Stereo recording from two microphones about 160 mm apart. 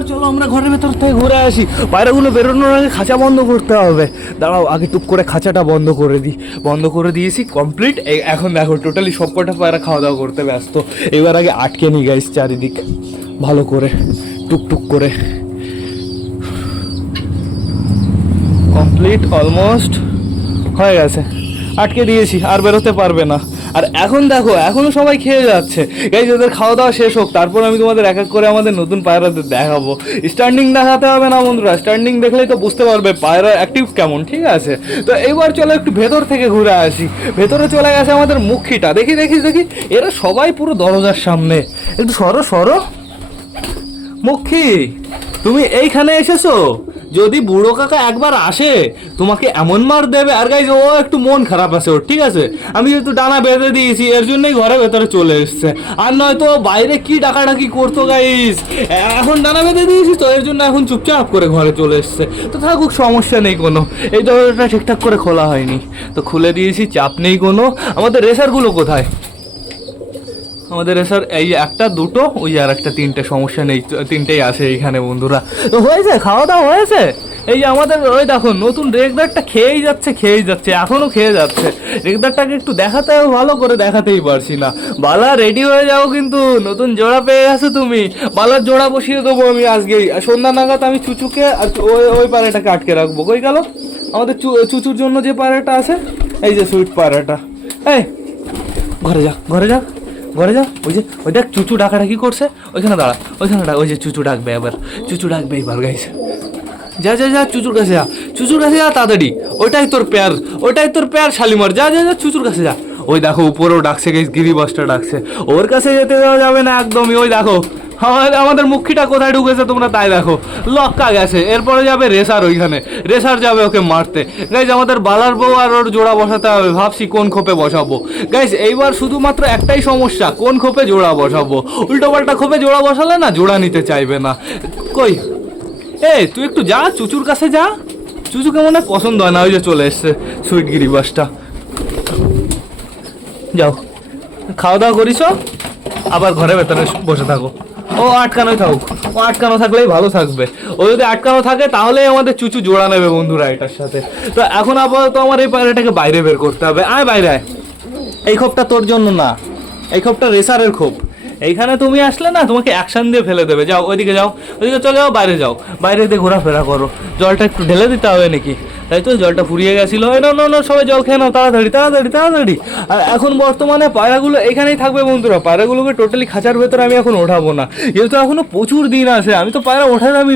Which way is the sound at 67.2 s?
10° right (ahead or behind).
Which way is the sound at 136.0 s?
Centre (ahead or behind).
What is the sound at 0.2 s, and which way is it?
A man's voice, 35° left (ahead or behind).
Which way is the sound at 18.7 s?
10° left (ahead or behind).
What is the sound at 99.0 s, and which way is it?
Speech, 35° left (ahead or behind).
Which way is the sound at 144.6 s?
Centre (ahead or behind).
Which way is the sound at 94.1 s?
25° left (ahead or behind).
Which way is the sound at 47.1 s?
25° left (ahead or behind).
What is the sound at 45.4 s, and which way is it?
Speech, 15° left (ahead or behind).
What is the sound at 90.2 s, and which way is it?
Speech, 10° left (ahead or behind).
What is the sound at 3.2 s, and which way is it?
A man's voice, 20° left (ahead or behind).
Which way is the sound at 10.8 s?
40° left (ahead or behind).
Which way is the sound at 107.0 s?
Centre (ahead or behind).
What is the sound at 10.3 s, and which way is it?
A man's voice, 20° left (ahead or behind).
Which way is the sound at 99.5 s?
15° left (ahead or behind).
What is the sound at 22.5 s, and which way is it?
Speech, centre (ahead or behind).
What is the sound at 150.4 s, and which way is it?
A man's voice, 10° left (ahead or behind).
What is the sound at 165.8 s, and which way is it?
A man's voice, 15° left (ahead or behind).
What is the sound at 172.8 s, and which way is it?
A man's voice, 25° left (ahead or behind).